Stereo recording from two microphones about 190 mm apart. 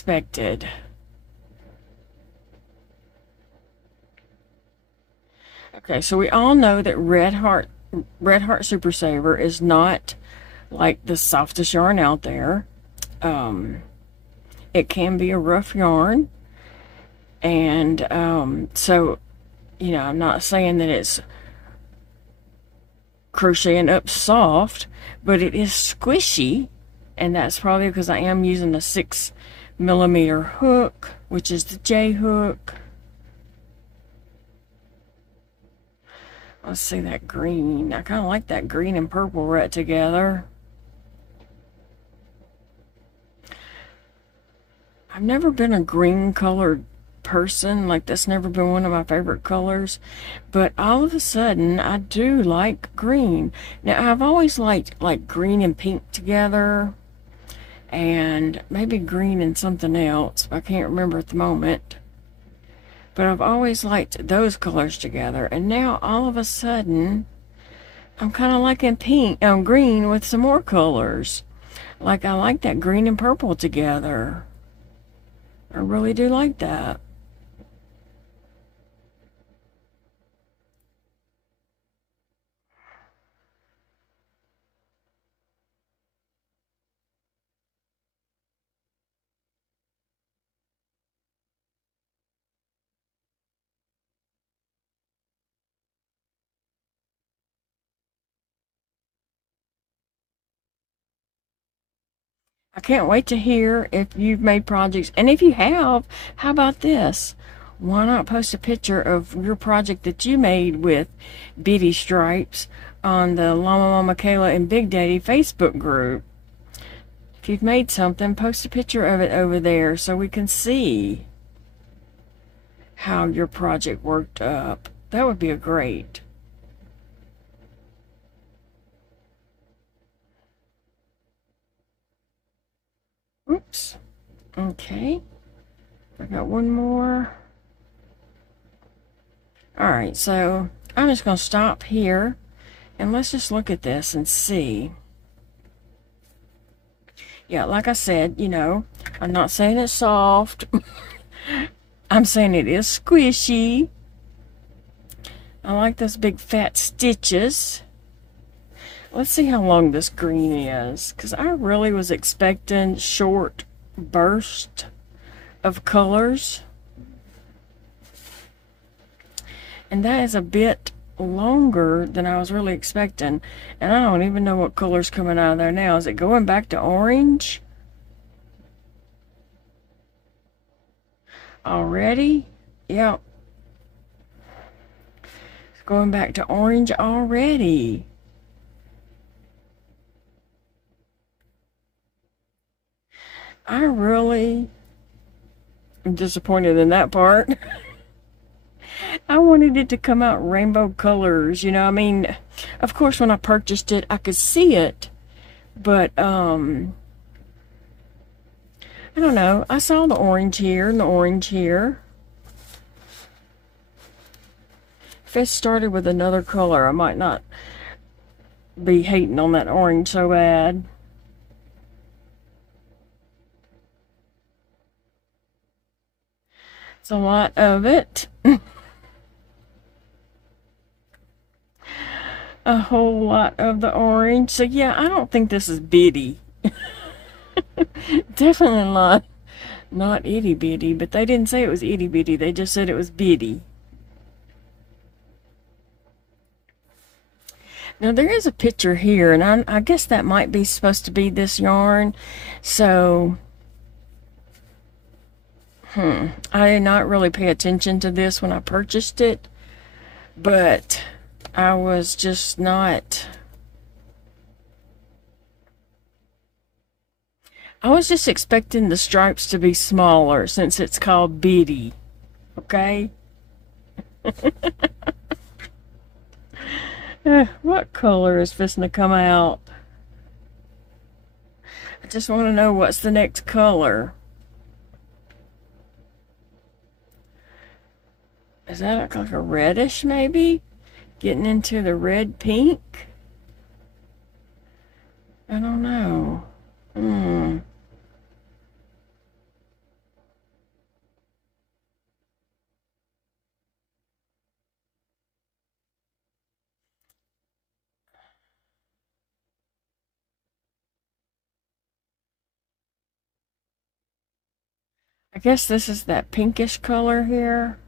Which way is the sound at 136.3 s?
30° left (ahead or behind).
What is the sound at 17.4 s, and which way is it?
Speech, 35° left (ahead or behind).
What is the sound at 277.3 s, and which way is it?
Speech, 30° left (ahead or behind).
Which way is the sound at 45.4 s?
40° left (ahead or behind).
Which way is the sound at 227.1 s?
30° left (ahead or behind).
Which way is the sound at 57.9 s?
40° left (ahead or behind).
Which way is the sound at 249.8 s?
45° left (ahead or behind).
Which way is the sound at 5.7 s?
30° left (ahead or behind).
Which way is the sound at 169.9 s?
40° left (ahead or behind).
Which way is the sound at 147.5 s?
40° left (ahead or behind).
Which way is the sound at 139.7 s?
40° left (ahead or behind).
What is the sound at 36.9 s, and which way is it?
Speech, 35° left (ahead or behind).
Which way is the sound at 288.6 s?
35° left (ahead or behind).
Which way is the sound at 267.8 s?
40° left (ahead or behind).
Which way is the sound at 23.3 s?
40° left (ahead or behind).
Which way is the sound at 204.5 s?
25° left (ahead or behind).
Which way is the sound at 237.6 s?
35° left (ahead or behind).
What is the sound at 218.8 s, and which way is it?
Speech, 30° left (ahead or behind).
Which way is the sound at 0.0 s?
35° left (ahead or behind).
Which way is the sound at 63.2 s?
40° left (ahead or behind).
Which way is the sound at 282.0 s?
40° left (ahead or behind).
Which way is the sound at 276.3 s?
35° left (ahead or behind).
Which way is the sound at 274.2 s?
35° left (ahead or behind).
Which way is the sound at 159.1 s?
35° left (ahead or behind).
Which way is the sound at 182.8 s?
50° left (ahead or behind).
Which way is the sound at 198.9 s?
35° left (ahead or behind).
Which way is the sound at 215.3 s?
30° left (ahead or behind).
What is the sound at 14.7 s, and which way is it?
Speech, 35° left (ahead or behind).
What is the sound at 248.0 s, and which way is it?
Speech, 40° left (ahead or behind).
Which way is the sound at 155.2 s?
40° left (ahead or behind).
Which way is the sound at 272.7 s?
40° left (ahead or behind).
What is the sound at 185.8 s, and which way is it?
Speech, 45° left (ahead or behind).